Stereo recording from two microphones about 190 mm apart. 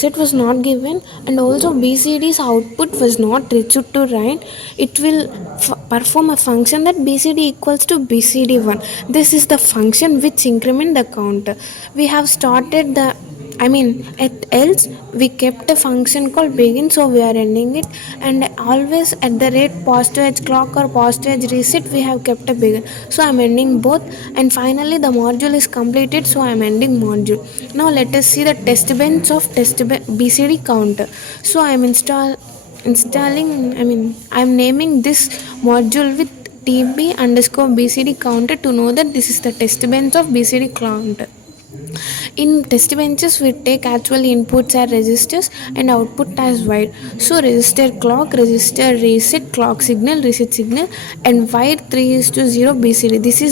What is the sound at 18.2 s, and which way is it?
A woman's voice, 45° left (ahead or behind).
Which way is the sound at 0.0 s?
25° left (ahead or behind).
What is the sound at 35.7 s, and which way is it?
A woman's voice, 50° left (ahead or behind).